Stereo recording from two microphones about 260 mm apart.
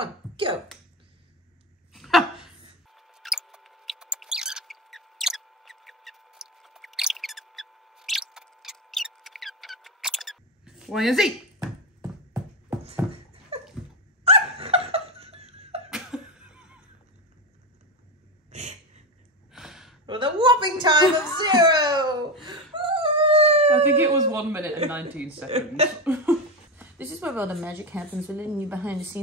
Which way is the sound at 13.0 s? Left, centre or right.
Centre.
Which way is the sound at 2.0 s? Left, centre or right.
Centre.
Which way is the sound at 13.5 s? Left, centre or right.
Right.